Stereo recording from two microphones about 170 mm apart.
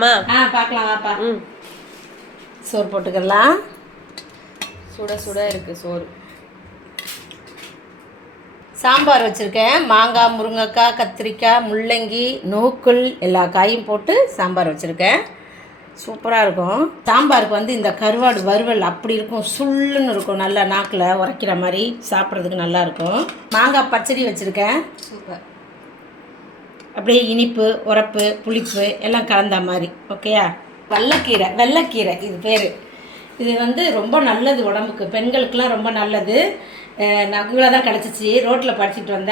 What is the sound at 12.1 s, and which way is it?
A woman's voice, 20° right (ahead or behind).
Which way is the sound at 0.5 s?
30° right (ahead or behind).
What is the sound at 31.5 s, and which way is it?
A woman's voice, 35° right (ahead or behind).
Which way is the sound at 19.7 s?
10° right (ahead or behind).